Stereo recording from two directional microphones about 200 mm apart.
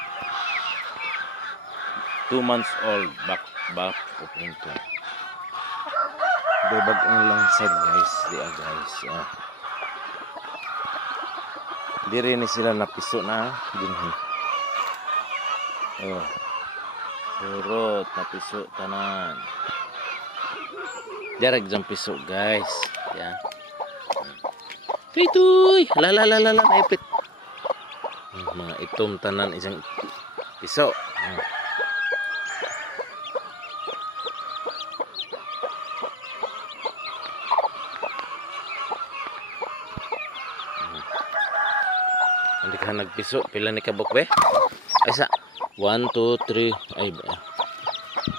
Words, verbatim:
two months old back back opening to. Bagong lansad guys, dia guys. Ah. Diri ni sila napiso na dinhi. Oh. Turut napiso tanan. Jarag jam piso guys, ya. Tuy tuy, la la la la la ipit. Mga itom tanan isang piso. Hmm. Hindi ka nagpiso, pila ni kabok be? Ay sa one, two, three, ay ba?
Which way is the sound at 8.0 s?
15° left (ahead or behind).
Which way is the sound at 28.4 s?
25° left (ahead or behind).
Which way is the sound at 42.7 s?
10° left (ahead or behind).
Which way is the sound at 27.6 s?
20° left (ahead or behind).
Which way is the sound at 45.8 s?
25° left (ahead or behind).